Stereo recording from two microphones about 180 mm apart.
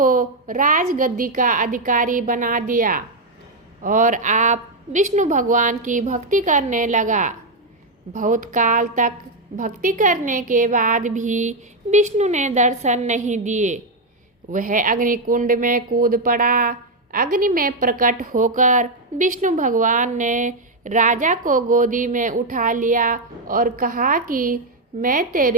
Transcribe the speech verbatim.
राजगद्दी का अधिकारी बना दिया और आप विष्णु भगवान की भक्ति करने लगा। बहुत काल तक भक्ति करने के बाद भी विष्णु ने दर्शन नहीं दिए। वह अग्निकुंड में कूद पड़ा। अग्नि में प्रकट होकर विष्णु भगवान ने राजा को गोदी में उठा लिया और कहा कि मैं तेरे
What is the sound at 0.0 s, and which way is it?
A woman's voice, 50° right (ahead or behind).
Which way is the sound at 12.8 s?
40° right (ahead or behind).